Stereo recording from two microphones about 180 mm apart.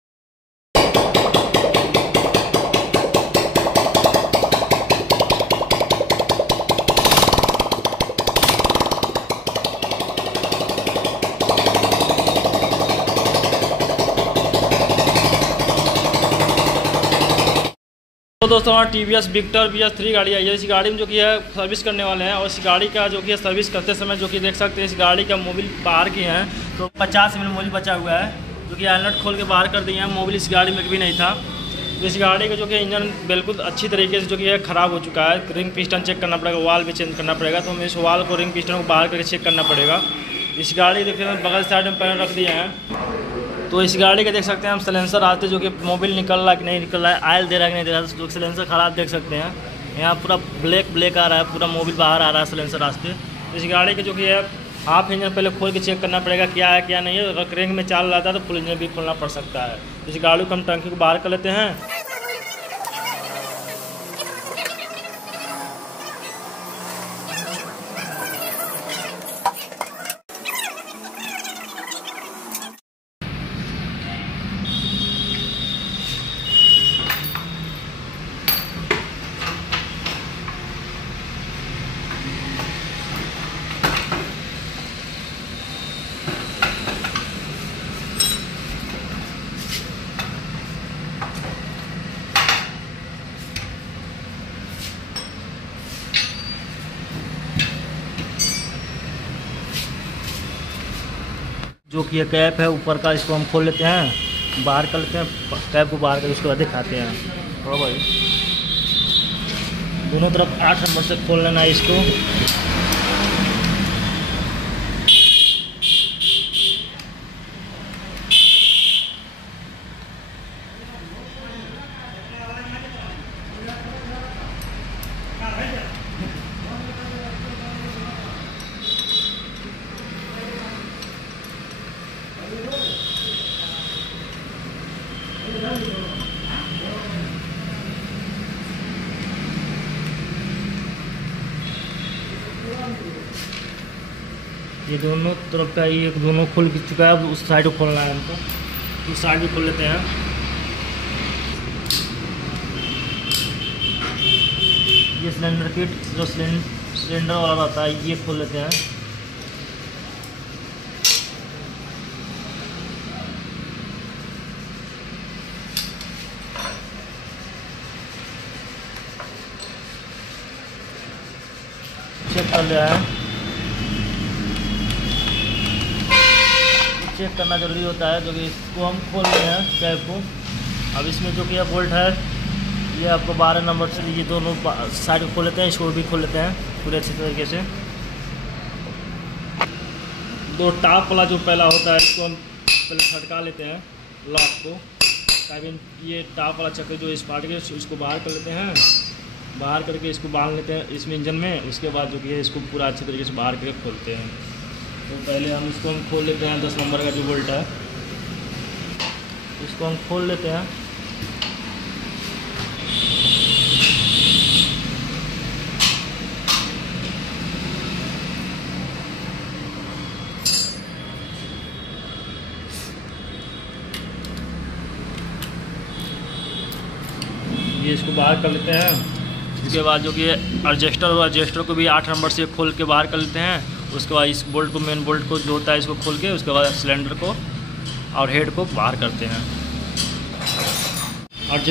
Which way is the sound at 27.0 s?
Centre (ahead or behind).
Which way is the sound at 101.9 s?
Centre (ahead or behind).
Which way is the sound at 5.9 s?
25° right (ahead or behind).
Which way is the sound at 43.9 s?
Centre (ahead or behind).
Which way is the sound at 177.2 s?
10° right (ahead or behind).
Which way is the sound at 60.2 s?
5° left (ahead or behind).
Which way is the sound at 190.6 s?
55° left (ahead or behind).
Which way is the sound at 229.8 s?
Centre (ahead or behind).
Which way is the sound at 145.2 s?
70° right (ahead or behind).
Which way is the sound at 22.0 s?
Centre (ahead or behind).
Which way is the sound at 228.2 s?
55° left (ahead or behind).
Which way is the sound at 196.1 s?
55° left (ahead or behind).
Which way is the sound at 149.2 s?
35° right (ahead or behind).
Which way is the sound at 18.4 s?
10° left (ahead or behind).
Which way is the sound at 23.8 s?
10° left (ahead or behind).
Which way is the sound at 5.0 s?
55° right (ahead or behind).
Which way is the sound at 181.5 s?
15° left (ahead or behind).